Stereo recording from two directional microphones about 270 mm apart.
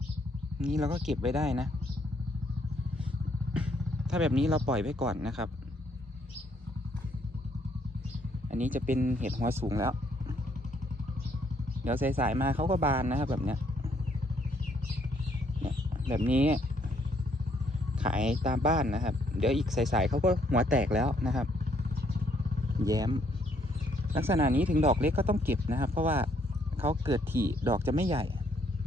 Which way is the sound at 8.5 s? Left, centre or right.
Right.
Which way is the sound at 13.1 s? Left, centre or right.
Centre.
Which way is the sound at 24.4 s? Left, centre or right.
Centre.